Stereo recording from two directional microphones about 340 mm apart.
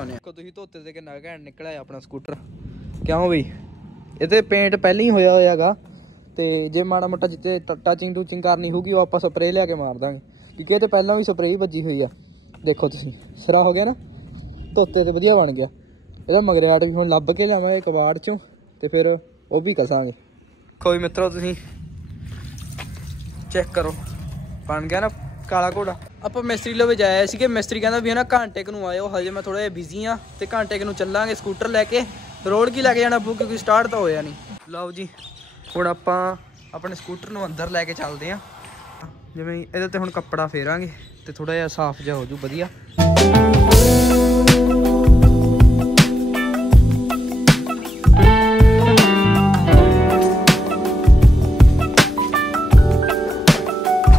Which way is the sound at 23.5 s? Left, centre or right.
Centre.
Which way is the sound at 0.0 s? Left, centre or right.
Centre.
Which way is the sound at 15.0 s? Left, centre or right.
Centre.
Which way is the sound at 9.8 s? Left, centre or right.
Centre.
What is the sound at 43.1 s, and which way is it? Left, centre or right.
Music, centre.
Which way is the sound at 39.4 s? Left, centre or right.
Centre.